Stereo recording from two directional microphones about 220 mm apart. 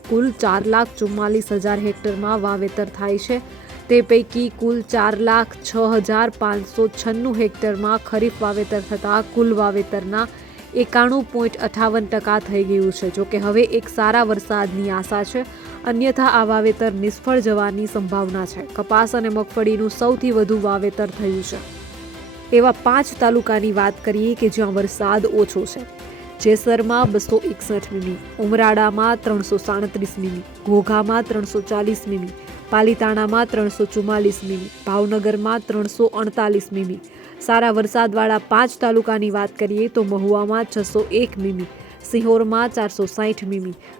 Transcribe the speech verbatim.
કુલ ચાર લાખ ચુમ્માલીસ હજાર હેક્ટરમાં વાવેતર થાય છે. તે પૈકી કુલ ચાર લાખ છ હજાર પાંચસો છન્નું હેક્ટરમાં ખરીફ વાવેતર થતાં કુલ વાવેતરના એકાણું પોઈન્ટ અઠાવન ટકા થઈ ગયું છે. જોકે હવે એક સારા વરસાદની આશા છે, અન્યથા આ વાવેતર નિષ્ફળ જવાની સંભાવના છે. કપાસ અને મગફળીનું સૌથી વધુ વાવેતર થયું છે. એવા પાંચ તાલુકાની વાત કરીએ કે જ્યાં વરસાદ ઓછો છે. જેસરમાં બસો એકસઠ મીમી, ઉમરાળામાં ત્રણસો સાડત્રીસ મીમી, ઘોઘામાં ત્રણસો ચાલીસ મીમી, પાલીતાણામાં ત્રણસો ચુમ્માલીસ મીમી, ભાવનગરમાં ત્રણસો અડતાલીસ મીમી. સારા વરસાદવાળા પાંચ તાલુકાની વાત કરીએ તો મહુવામાં છસો એક મીમી, સિહોરમાં ચારસો સાઠ મીમી,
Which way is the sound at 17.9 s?
30° right (ahead or behind).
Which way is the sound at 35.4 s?
5° right (ahead or behind).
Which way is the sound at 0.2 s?
15° right (ahead or behind).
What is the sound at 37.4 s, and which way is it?
Speech, 5° right (ahead or behind).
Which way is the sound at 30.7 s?
30° right (ahead or behind).